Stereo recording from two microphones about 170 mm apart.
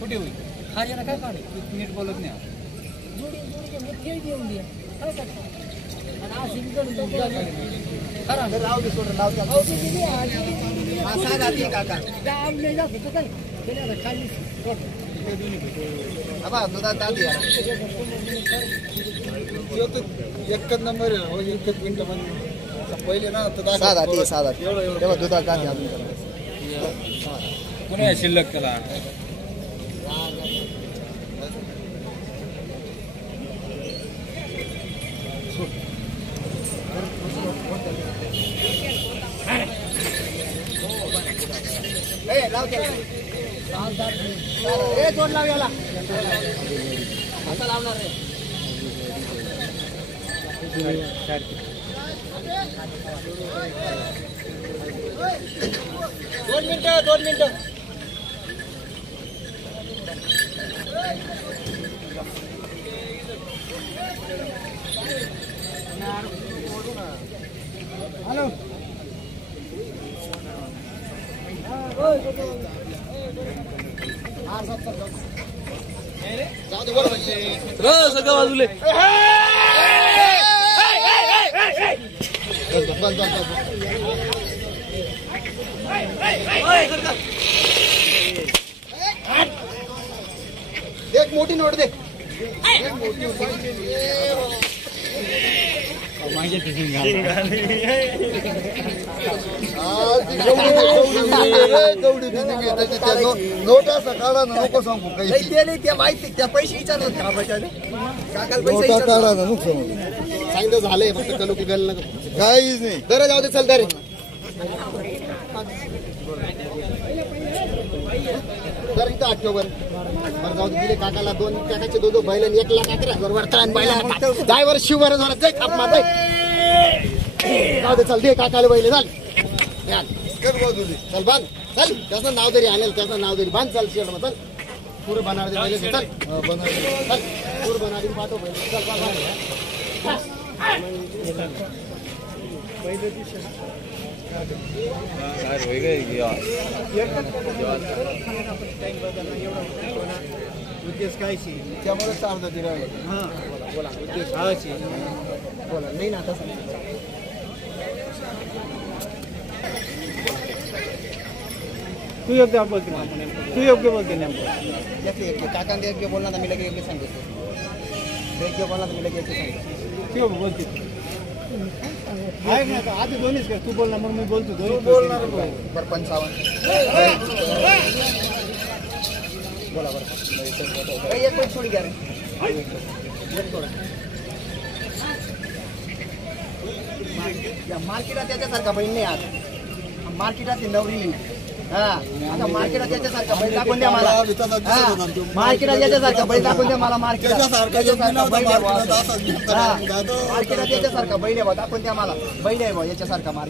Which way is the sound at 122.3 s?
Centre (ahead or behind).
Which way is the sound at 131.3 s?
65° left (ahead or behind).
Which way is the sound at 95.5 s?
60° left (ahead or behind).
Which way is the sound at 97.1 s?
25° left (ahead or behind).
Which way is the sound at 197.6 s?
30° right (ahead or behind).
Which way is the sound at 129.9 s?
55° left (ahead or behind).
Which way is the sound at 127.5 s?
20° right (ahead or behind).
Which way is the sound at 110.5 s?
10° left (ahead or behind).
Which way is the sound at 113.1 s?
Centre (ahead or behind).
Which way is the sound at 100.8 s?
30° left (ahead or behind).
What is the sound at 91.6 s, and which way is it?
Speech, 40° right (ahead or behind).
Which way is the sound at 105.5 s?
10° left (ahead or behind).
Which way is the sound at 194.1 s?
20° right (ahead or behind).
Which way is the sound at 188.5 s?
Centre (ahead or behind).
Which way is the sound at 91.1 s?
20° right (ahead or behind).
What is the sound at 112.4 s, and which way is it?
Speech, 45° left (ahead or behind).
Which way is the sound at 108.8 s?
35° left (ahead or behind).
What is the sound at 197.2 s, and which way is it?
Speech, 15° right (ahead or behind).